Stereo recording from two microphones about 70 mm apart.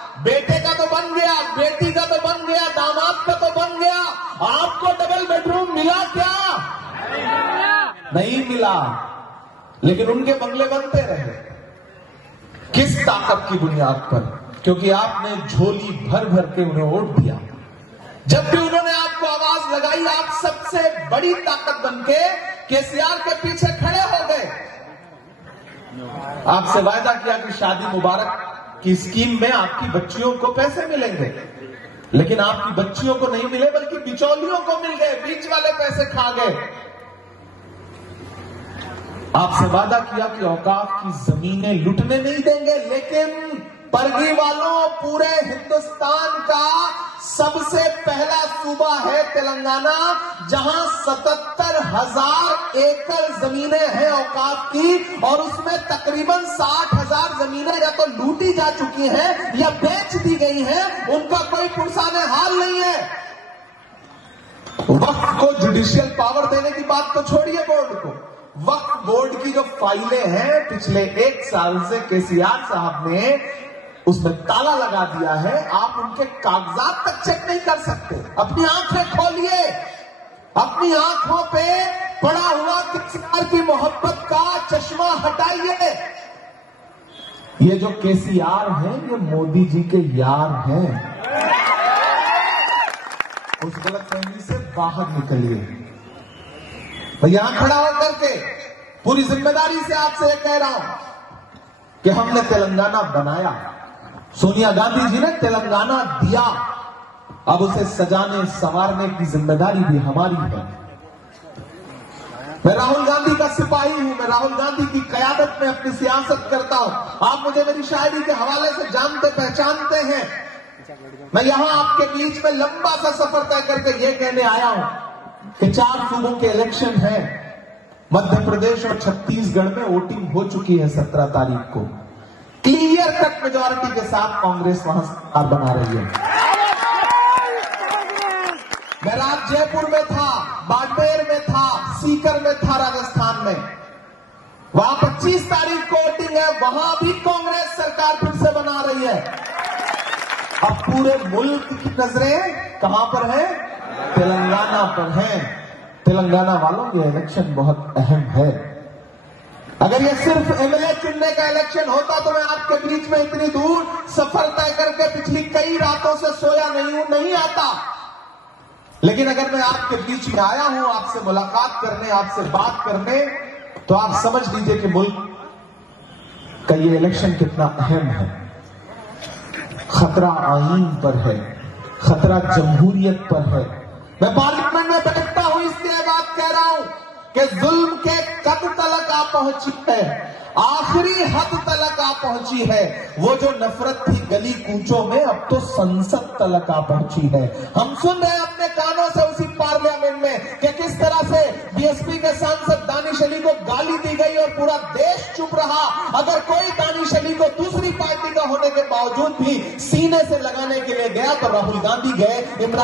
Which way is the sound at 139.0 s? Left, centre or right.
Right.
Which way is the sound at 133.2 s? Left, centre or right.
Right.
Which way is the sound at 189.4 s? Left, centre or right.
Right.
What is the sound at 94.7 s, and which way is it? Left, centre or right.
A man's voice, right.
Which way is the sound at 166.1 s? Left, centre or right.
Right.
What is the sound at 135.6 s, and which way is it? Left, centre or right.
A man's voice, right.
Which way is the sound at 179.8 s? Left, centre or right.
Right.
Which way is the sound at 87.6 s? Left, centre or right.
Right.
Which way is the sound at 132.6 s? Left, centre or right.
Right.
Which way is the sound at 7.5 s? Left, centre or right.
Right.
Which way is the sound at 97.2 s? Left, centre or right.
Right.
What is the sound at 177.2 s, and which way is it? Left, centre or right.
Music, right.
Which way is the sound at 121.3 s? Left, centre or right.
Right.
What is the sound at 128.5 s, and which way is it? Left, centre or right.
Music, right.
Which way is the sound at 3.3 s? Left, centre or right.
Right.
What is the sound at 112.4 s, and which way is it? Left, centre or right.
A man's voice, right.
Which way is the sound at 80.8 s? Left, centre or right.
Right.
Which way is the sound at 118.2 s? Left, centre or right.
Right.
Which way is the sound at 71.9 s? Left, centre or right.
Right.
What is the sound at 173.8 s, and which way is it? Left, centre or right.
A man's voice, right.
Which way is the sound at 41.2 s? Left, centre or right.
Right.